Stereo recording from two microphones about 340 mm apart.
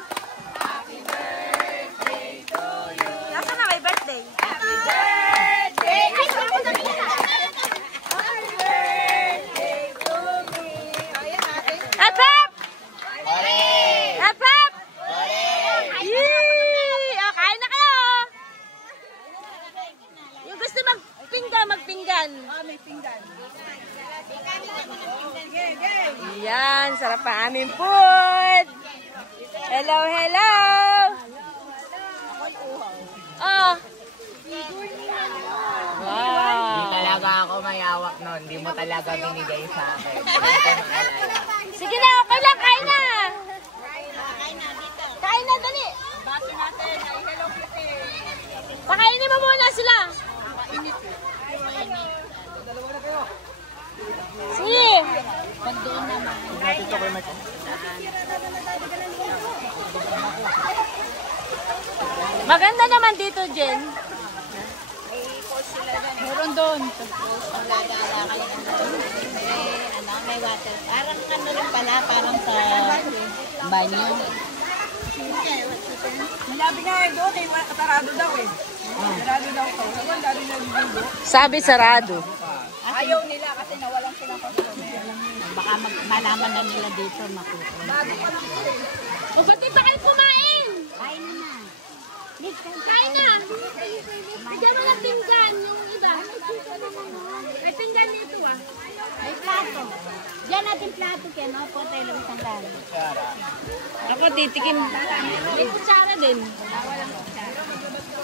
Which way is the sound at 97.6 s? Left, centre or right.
Right.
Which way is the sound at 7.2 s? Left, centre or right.
Centre.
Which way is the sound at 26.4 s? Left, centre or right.
Centre.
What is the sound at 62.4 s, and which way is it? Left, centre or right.
A woman's voice, centre.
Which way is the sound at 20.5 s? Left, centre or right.
Centre.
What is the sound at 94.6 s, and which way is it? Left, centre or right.
Speech, right.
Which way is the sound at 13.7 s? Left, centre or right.
Centre.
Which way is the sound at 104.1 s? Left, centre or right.
Right.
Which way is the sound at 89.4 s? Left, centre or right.
Right.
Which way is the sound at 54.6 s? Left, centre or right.
Centre.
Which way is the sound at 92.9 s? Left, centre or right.
Right.